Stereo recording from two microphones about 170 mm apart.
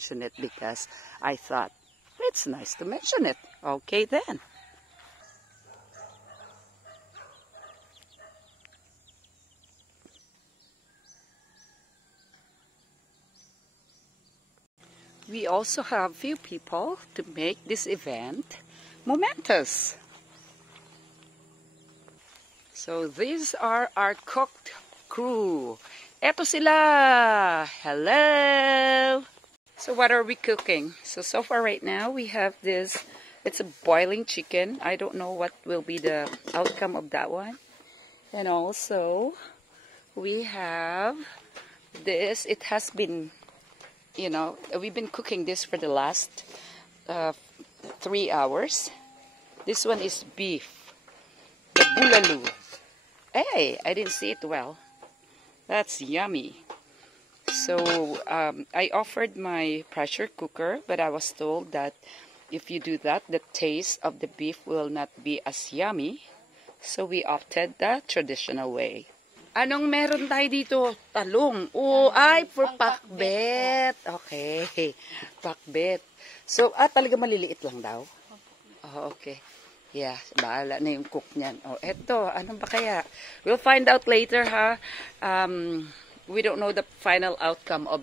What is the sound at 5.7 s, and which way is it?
Bow-wow, 75° left (ahead or behind).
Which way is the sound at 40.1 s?
25° left (ahead or behind).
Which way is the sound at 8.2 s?
70° left (ahead or behind).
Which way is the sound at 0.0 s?
15° right (ahead or behind).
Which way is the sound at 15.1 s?
Centre (ahead or behind).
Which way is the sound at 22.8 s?
5° right (ahead or behind).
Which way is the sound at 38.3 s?
30° left (ahead or behind).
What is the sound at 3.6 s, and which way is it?
Speech, 5° right (ahead or behind).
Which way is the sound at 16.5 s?
10° left (ahead or behind).